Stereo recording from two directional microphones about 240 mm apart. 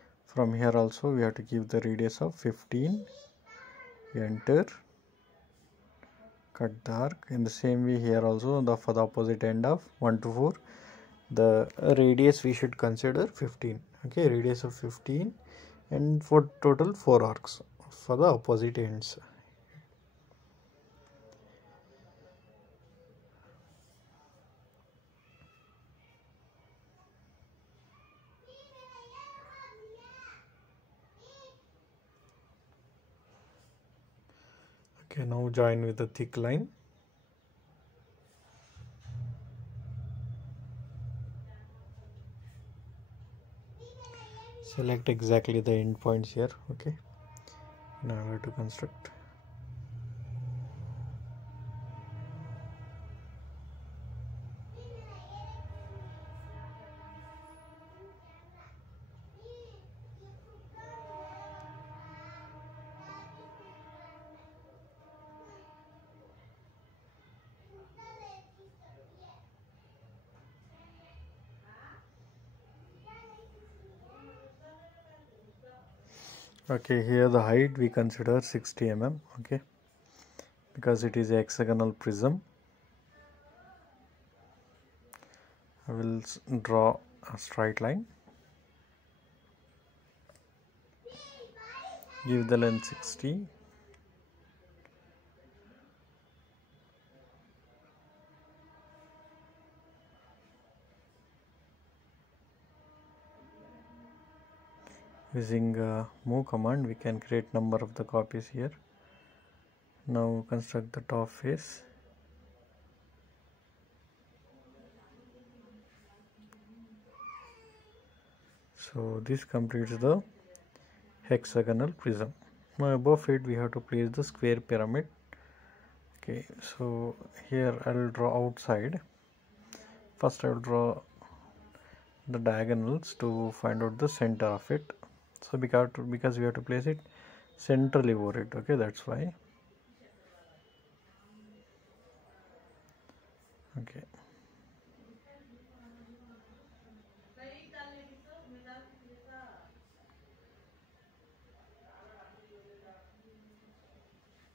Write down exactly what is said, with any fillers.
From here also we have to give the radius of fifteen. Enter. Cut the arc. In the same way here also, the for the opposite end of one to four, the radius we should consider fifteen. Okay, radius of fifteen, and for total four arcs for the opposite ends. Okay, now join with the thick line. Select exactly the end points here. Okay, now we have to construct. Okay, here the height we consider sixty millimeters, okay, because it is a hexagonal prism. I will draw a straight line. Give the length sixty. Using uh, move command we can create number of the copies here. Now construct the top face. So this completes the hexagonal prism. Now above it we have to place the square pyramid. Okay, so here I will draw outside. First I will draw the diagonals to find out the center of it. So because to, because we have to place it centrally over it, okay, that's why. Okay.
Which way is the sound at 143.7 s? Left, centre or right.
Centre.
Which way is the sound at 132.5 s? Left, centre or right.
Centre.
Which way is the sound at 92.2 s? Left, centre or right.
Centre.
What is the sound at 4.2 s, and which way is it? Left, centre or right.
Speech, centre.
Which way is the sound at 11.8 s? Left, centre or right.
Left.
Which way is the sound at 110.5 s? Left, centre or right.
Centre.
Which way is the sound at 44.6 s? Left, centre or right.
Left.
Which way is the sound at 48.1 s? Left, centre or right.
Centre.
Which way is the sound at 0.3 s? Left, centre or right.
Centre.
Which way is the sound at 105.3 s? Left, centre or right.
Centre.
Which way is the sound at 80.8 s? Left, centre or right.
Centre.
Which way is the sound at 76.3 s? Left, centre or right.
Centre.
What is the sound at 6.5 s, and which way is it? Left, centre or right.
Speech, centre.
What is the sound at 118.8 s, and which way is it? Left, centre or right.
Speech, centre.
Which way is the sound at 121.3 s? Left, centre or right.
Centre.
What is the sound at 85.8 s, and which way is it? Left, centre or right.
Speech, centre.